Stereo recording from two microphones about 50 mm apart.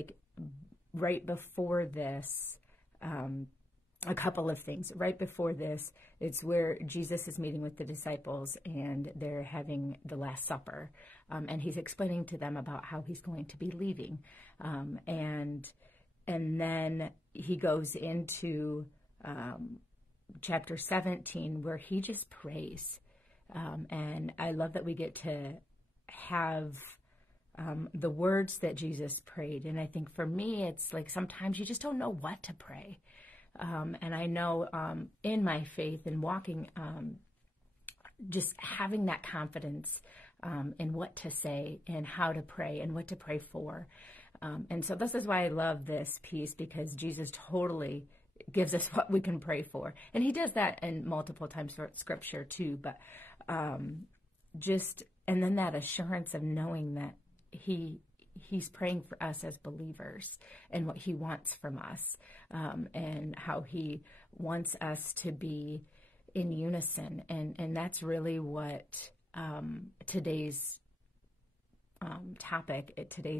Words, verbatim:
right before this, um, a couple of things. Right before this, it's where Jesus is meeting with the disciples and they're having the Last Supper. Um, and he's explaining to them about how he's going to be leaving. Um, and and then he goes into um, chapter seventeen where he just prays. Um, and I love that we get to have um, the words that Jesus prayed. And I think for me, it's like sometimes you just don't know what to pray. Um, and I know um, in my faith and walking, um, just having that confidence um, in what to say and how to pray and what to pray for. Um, and so this is why I love this piece, because Jesus totally gives us what we can pray for. And he does that in multiple times for scripture too. But um, just, and then that assurance of knowing that he He's praying for us as believers and what he wants from us, um, and how he wants us to be in unison. And, and that's really what um, today's um, topic, today's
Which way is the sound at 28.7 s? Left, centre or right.
Left.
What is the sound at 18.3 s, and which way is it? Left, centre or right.
Speech, left.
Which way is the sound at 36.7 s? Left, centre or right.
Left.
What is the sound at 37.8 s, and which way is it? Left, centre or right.
Speech, left.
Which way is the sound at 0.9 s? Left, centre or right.
Left.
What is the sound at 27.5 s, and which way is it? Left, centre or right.
Speech, left.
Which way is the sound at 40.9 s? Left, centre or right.
Left.